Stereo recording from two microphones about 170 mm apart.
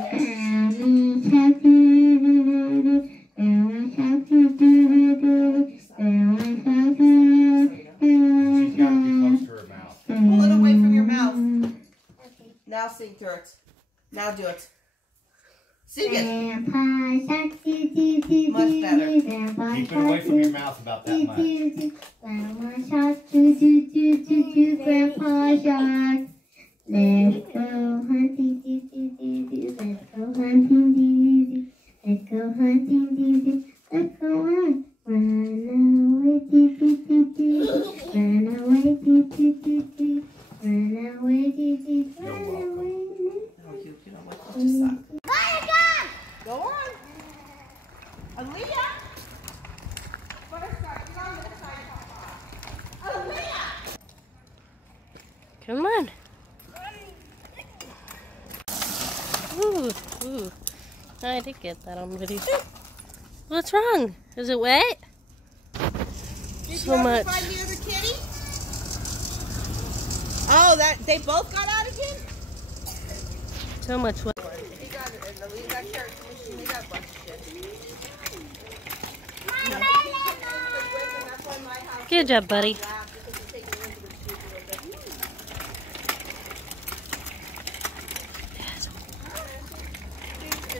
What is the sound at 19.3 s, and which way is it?
Child singing, 15° left (ahead or behind).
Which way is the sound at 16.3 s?
10° left (ahead or behind).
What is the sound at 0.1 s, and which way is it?
Music, 5° left (ahead or behind).